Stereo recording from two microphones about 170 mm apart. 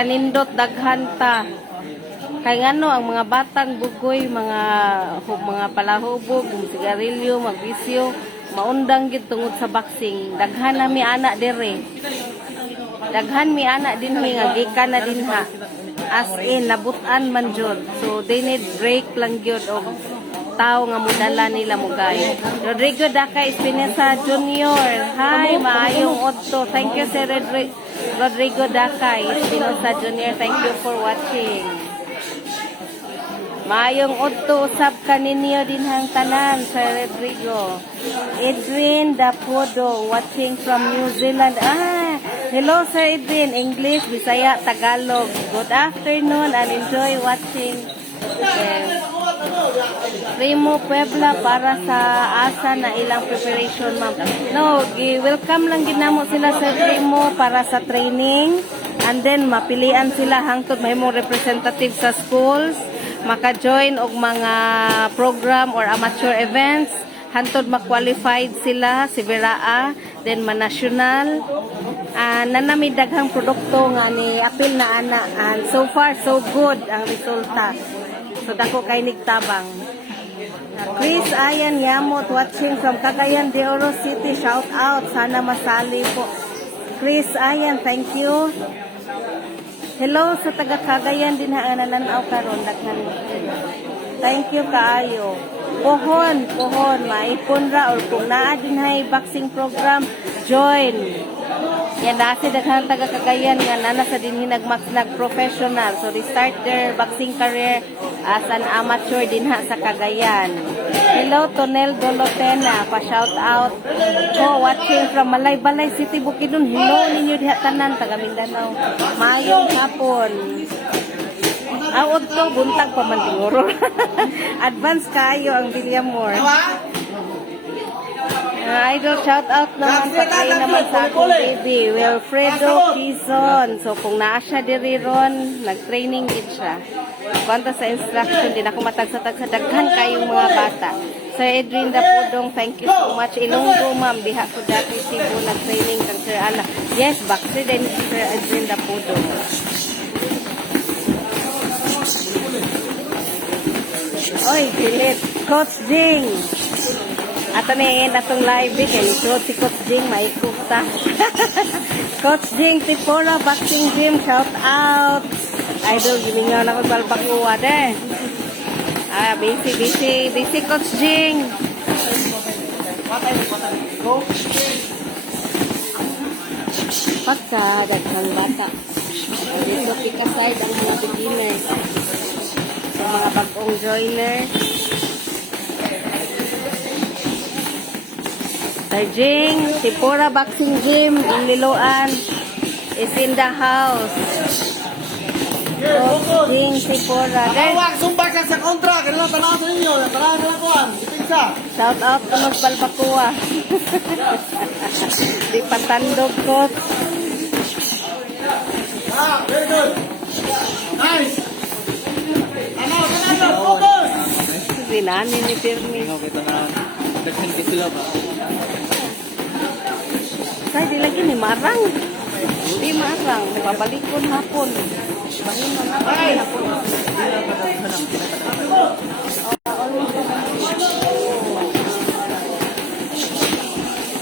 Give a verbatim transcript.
Nindot daghan ta. Kay ngano ang mga batang bugoy, mga mga palahubog, sigarilyo, magbisyo, maundang gid tungod sa boxing. Daghan na mi anak dire. Daghan mi anak dinhi nga gikan na dinha. As in nabutan man jud. So they need break lang gyud og tao nga mudala nila mugay. Rodrigo Dakay Espinosa Junior. Hi, maayong odto. Thank you Sir Rodrigo Dakay Espinosa Junior. Thank you for watching. Maayong odto usab kaninyo din hang tanan Sir Rodrigo. Edwin Dapodo watching from New Zealand. Ah, hello Sir Edwin, English, Bisaya, Tagalog. Good afternoon and enjoy watching. Okay. Primo Puebla para sa asa na ilang preparation ma'am. No, welcome lang ginamo sila sa Primo para sa training and then mapilian sila hangtod mahimong representative sa schools, maka-join og mga program or amateur events, hantod ma-qualified sila si Veraa, then ma-national. Uh, nanami daghang produkto nga ni apil na ana and so far so good ang resulta. So dako kay nigtabang. Uh, Chris Ayan Yamot watching from Cagayan de Oro City. Shout out. Sana masali po. Chris Ayan, thank you. Hello sa taga Cagayan din ha nananaw karon daghan. Thank you kaayo. Pohon, pohon, maipon ra or kung naa din hay boxing program, join. Yan dati daghan taga Cagayan nga nana sa dinhi nagmax nag-professional. So they start their boxing career as an amateur din ha sa Cagayan. Hello Tonel Dolotena, pa shout out. So watching from Malaybalay City, Bukidnon. Hello ninyo diha tanan taga Mindanao. Mayong hapon. Awod to buntag pa man siguro. Advance kayo ang Villamor. Uh, idol shout out naman patay naman sa akong baby Wilfredo Quizon. So kung naa siya diri ron, nag-training din siya. Kwanta sa instruction din ako matag-satag sa daghan kayong mga bata. Sir Edwin Dapudong, thank you so much. Ilonggo ma'am, diha ko dati Cebu nag-training kang Sir Ana. Yes, boxer din si Sir Edwin Dapudong. Oy, Philip, Coach Ding. Ato ni natong live kay si Coach Ding may kukta. Coach Ding Tipora Boxing Gym, shout out. Idol giningaw na ko balbakuwa de. Ah, busy busy busy Coach Ding. Pagka daghang bata. Dito pikaside ang mga beginners. Sa mga bagong joiners. Jing, Tipora Boxing Gym in Liloan is in the house. Oh, Jing, Tipora. Awak, sumbay ka sa kontra. Kanila tanaw sa inyo. Tanaw sa lakuan. Ipinsa. Shout out to Mas Balbacoa. Di patandog ko. Ah, very good. Nice. Tanaw, tanaw, focus. Sinani ni Pirmi. Okay, tanaw. Daghan ko sila ba? Say, di lagi ni marang. Di marang. Napabalikon hapon. Bahin mo na hapon. Hapon.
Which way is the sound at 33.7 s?
5° right (ahead or behind).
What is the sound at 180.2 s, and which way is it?
Speech, 30° right (ahead or behind).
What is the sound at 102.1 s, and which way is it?
A woman's voice, 5° right (ahead or behind).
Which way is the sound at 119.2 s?
20° right (ahead or behind).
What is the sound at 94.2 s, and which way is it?
A woman's voice, 15° right (ahead or behind).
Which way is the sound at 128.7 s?
10° right (ahead or behind).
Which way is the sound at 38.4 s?
15° right (ahead or behind).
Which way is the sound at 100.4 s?
10° right (ahead or behind).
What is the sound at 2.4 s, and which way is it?
A woman's voice, 10° right (ahead or behind).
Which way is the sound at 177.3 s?
25° right (ahead or behind).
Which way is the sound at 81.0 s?
15° right (ahead or behind).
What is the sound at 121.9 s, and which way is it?
Speech, 10° right (ahead or behind).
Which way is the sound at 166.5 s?
10° right (ahead or behind).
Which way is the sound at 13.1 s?
5° right (ahead or behind).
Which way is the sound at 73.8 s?
25° right (ahead or behind).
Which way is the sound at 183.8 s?
15° right (ahead or behind).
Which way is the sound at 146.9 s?
10° right (ahead or behind).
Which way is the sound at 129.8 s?
20° left (ahead or behind).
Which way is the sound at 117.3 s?
10° right (ahead or behind).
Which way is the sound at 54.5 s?
10° right (ahead or behind).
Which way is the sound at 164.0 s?
15° right (ahead or behind).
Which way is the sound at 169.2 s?
Centre (ahead or behind).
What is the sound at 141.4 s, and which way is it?
A woman's voice, 5° right (ahead or behind).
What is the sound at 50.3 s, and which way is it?
A woman's voice, 10° right (ahead or behind).